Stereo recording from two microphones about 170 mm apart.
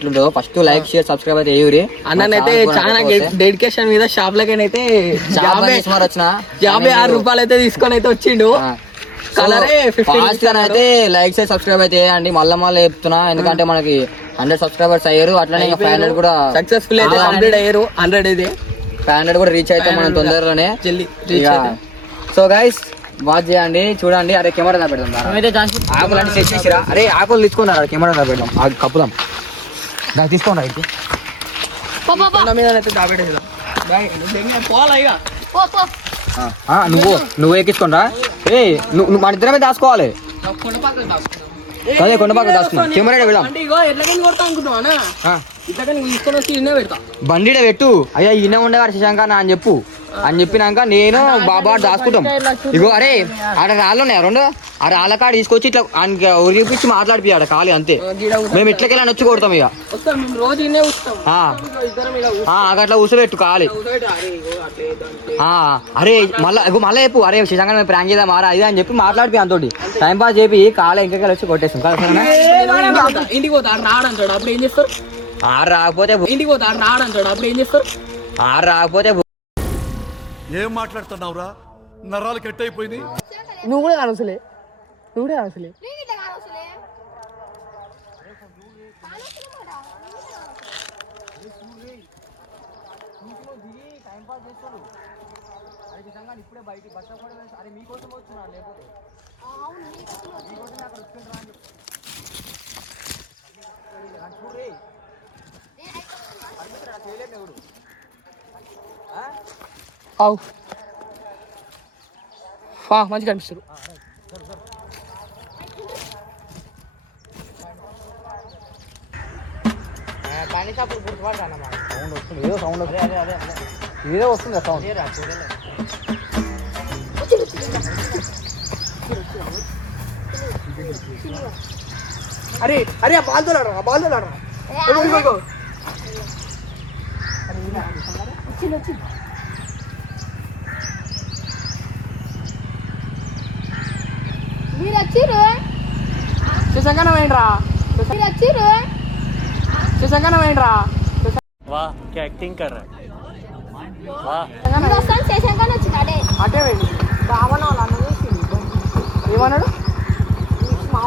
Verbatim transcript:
First like share subscribe అయితే ఏరి అన్ననైతే చాలా dedication మీద షాప్ లకైతే వచ్చిన యాభై ఆరు రూపాయలు అయితే తీసుకొని అయితే వచ్చిండు. కలరే ఫాస్ట్ గా అయితే లైక్ షేర్ సబ్స్క్రైబ్ అయితే అండి. మళ్ళీ మళ్ళీ చెప్తున్నా ఎందుకంటే మనకి హండ్రెడ్ సబ్స్క్రైబర్స్ అయ్యారు, అట్లనే ఫైవ్ హండ్రెడ్ కూడా సక్సెస్ఫుల్ అయితే హండ్రెడ్ అయ్యారు. హండ్రెడ్ ఇది ఫైవ్ హండ్రెడ్ కూడా రీచ్ అయితే మనం తొందరలోనే. సో గైస్ వాచ్ చేయండి, చూడండి. అరే కెమెరా పెడదాం, ఆకులు అంటే సెట్ చేసిరా. అరే ఆకులు తీసుకున్నారు, కెమెరా పెడదాం, కప్పుదాం తీసుకోండి. అయితే నువ్వు నువ్వు ఎక్కించుకోండా. ఏ నువ్వు మన ఇద్దరమే దాచుకోవాలి. అదే కొండ పక్కన దాచుకున్నా. కెమెరా పెడదాం, బండిడే పెట్టు. అయ్యా ఈయన ఉండేవారు శశాంక అని చెప్పు అని చెప్పినాక నేను బాబా దాచుకుంటాం. ఇగో అరే ఆడ రాళ్ళు ఉన్నాయి రెండు, ఆ రాళ్ళ కాడ తీసుకొచ్చి ఇట్లా ఉరిపించి మాట్లాడిపోయాడు ఖాళీ అంతే. మేము ఇట్లకెళ్ళి వచ్చి కొడతాం ఇక అట్లా ఉసబెట్టు ఖాళీ. అరే మళ్ళా మళ్ళీ చెప్పు అరే శశాంక మేము ప్రాంక్ చేద్దాం మారా ఇది అని చెప్పి మాట్లాడిపోయి అంతోటి టైం పాస్ చేపి ఖాళీ ఇంకెళ్ళి వచ్చి కొట్టేస్తాం. ఇంటికి పోతాడు రాడంటాడు, అప్పుడు ఏం చేస్తారు? ఆరు రాకపోతే ఇంటికి పోతాడు రాడంటాడు, అప్పుడు ఏం చేస్తారు? ఆరు రాకపోతే ఏం మాట్లాడుతున్నావురా? నరాలు కట్ అయిపోయినాయి. నువ్వు కూడా కానొసలే, నువ్వు కూడా కానొసలే. ఇప్పుడే బయట బస్ అరే మీకోసం వచ్చినా లేకపోతే అక్కడ వచ్చుకుంటారా ఎవడు మంచిగా కనిపిస్తారు. సౌండ్ వస్తుంది, ఏదో సౌండ్ వస్తుంది, ఏదో వస్తుంది సౌండ్. అరే అరే ఆ బాల్ తోలాడరా, ఆ బాల్ తోలాడరా. మీరు వచ్చిరు శశాంకన వేయండిరా, మీరు వచ్చిరు శశాంకన వేయండిరా. వాह क्या एक्टिंग कर रहा है, वाह. మీరు వస్తాను శశాంకన వచ్చినాడే అటే వేయండి. బావన వాళ్ళు అన్న చేసింది ఏమన్నాడు?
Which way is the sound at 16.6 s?
Centre (ahead or behind).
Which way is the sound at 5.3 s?
20° left (ahead or behind).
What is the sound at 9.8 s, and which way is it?
A man's voice, 10° left (ahead or behind).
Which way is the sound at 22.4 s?
10° left (ahead or behind).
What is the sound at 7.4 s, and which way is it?
Speech, 5° left (ahead or behind).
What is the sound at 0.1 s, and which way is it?
A man's voice, 15° left (ahead or behind).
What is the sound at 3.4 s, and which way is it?
Speech, 5° left (ahead or behind).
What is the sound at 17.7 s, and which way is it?
A man's voice, 10° left (ahead or behind).